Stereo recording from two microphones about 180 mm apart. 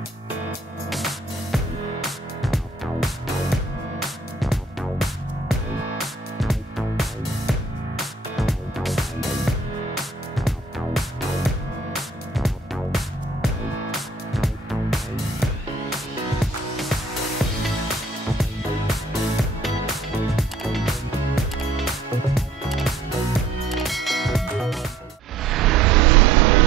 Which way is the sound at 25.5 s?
Centre (ahead or behind).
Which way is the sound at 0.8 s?
Centre (ahead or behind).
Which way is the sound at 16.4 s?
Centre (ahead or behind).